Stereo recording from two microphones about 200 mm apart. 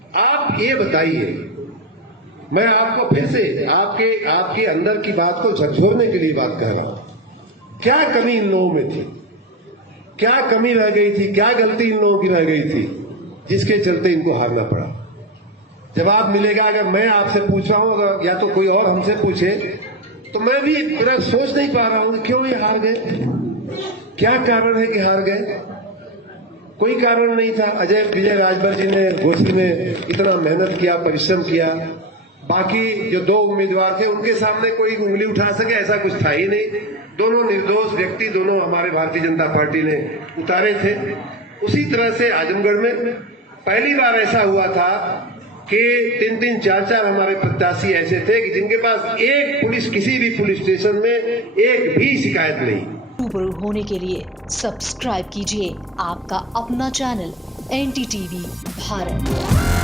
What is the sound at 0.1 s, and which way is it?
A man's voice, 60° right (ahead or behind).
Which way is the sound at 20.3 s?
60° right (ahead or behind).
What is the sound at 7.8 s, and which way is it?
A man's voice, 65° right (ahead or behind).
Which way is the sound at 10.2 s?
65° right (ahead or behind).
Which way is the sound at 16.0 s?
65° right (ahead or behind).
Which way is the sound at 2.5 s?
60° right (ahead or behind).